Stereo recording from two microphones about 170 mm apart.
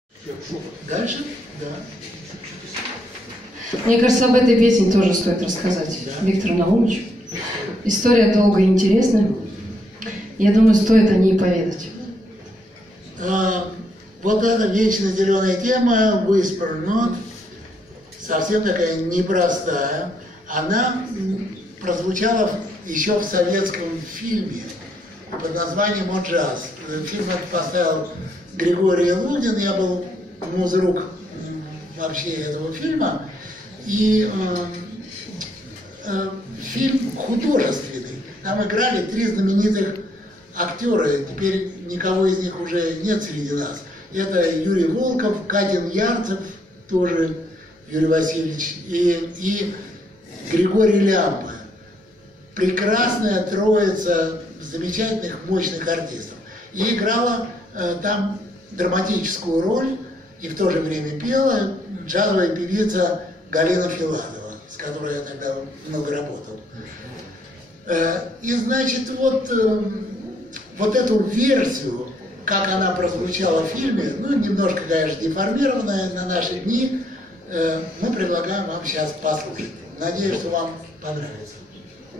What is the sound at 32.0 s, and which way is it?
A man's voice, 50° right (ahead or behind).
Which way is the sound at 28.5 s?
50° right (ahead or behind).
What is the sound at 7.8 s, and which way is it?
A man's voice, 50° right (ahead or behind).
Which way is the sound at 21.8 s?
50° right (ahead or behind).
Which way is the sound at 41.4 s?
50° right (ahead or behind).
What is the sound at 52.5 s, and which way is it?
A man's voice, 50° right (ahead or behind).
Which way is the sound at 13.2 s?
50° right (ahead or behind).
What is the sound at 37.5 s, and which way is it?
A man's voice, 50° right (ahead or behind).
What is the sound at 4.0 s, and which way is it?
A man's voice, 50° right (ahead or behind).